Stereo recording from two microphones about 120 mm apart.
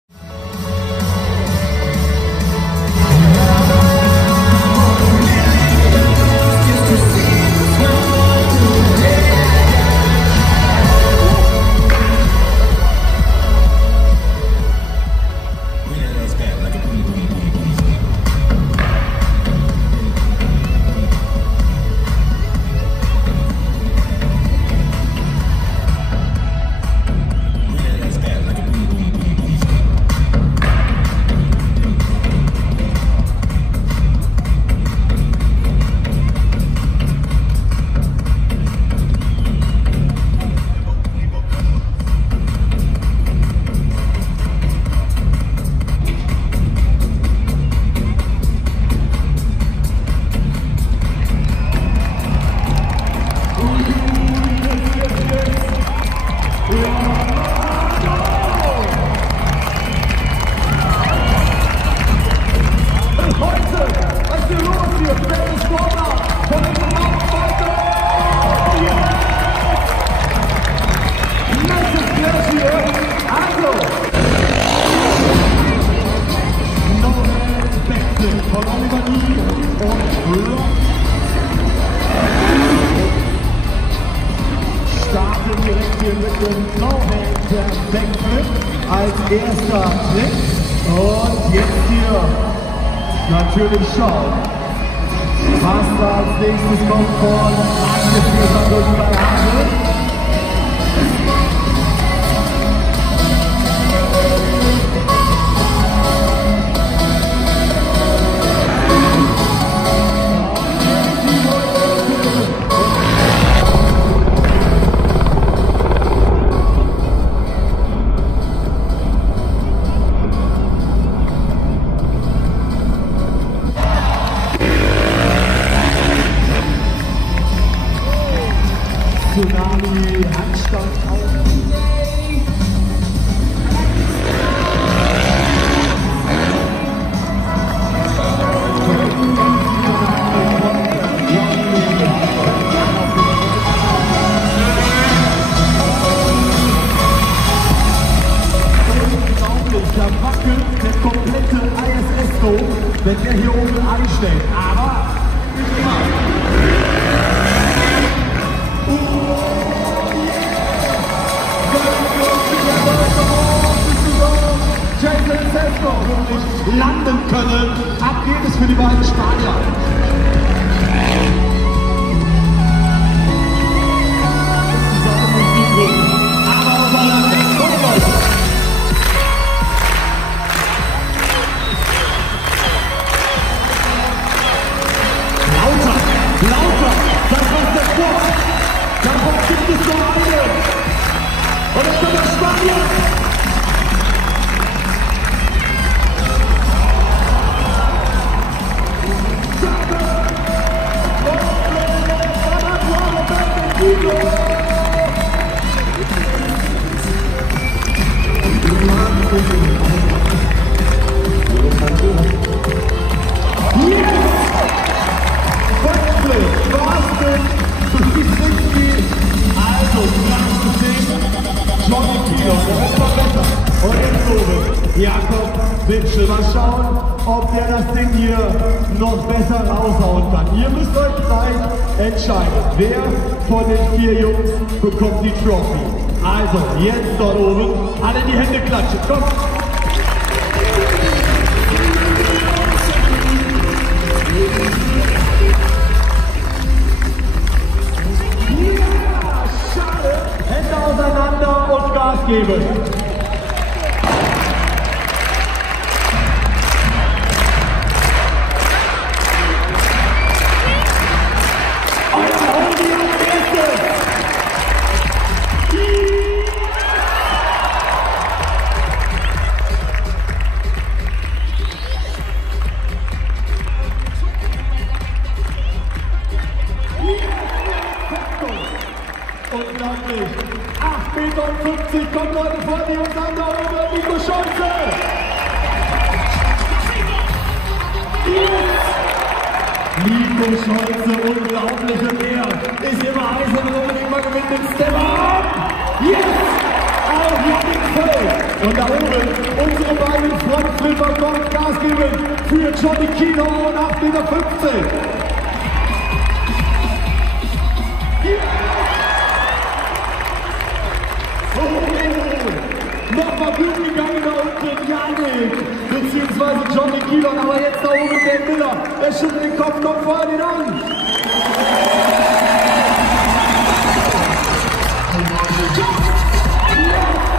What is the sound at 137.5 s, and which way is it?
Music, 30° right (ahead or behind).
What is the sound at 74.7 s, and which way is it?
Vehicle, 5° right (ahead or behind).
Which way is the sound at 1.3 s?
35° right (ahead or behind).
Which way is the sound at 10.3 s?
Centre (ahead or behind).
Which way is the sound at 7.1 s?
30° right (ahead or behind).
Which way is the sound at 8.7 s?
30° right (ahead or behind).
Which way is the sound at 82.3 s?
5° right (ahead or behind).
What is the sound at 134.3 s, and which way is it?
Vehicle, centre (ahead or behind).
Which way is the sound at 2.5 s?
Centre (ahead or behind).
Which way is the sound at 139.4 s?
30° right (ahead or behind).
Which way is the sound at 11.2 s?
35° right (ahead or behind).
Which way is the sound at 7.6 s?
Centre (ahead or behind).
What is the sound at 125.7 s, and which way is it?
Vehicle, 15° right (ahead or behind).